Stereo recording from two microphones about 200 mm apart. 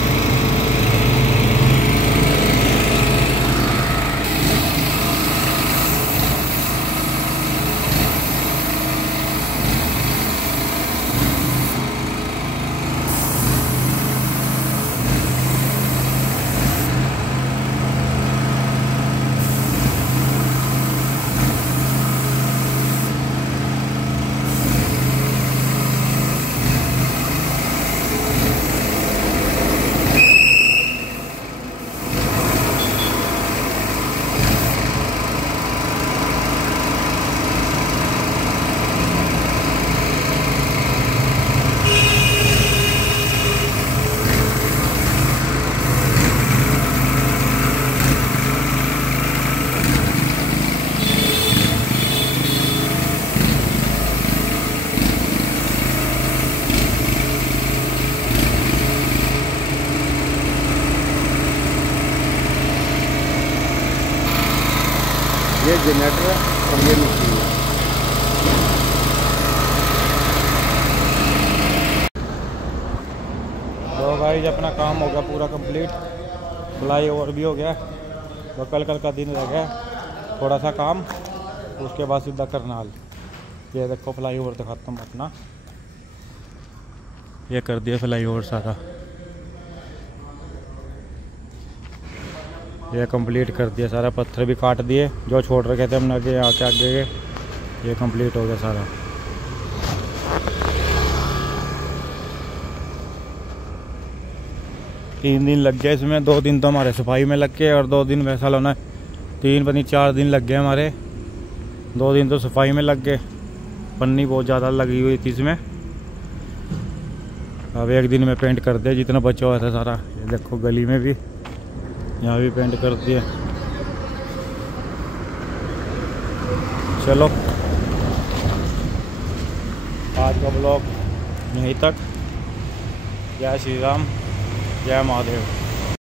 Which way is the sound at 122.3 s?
30° left (ahead or behind).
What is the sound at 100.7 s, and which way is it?
Vehicle, 30° left (ahead or behind).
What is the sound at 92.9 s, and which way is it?
Speech, 5° right (ahead or behind).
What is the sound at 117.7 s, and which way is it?
Speech, centre (ahead or behind).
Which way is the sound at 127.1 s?
10° left (ahead or behind).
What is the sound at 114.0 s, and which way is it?
Speech, 5° left (ahead or behind).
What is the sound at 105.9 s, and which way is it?
Speech, 5° left (ahead or behind).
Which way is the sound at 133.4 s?
5° right (ahead or behind).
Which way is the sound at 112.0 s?
5° left (ahead or behind).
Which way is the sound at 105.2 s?
10° right (ahead or behind).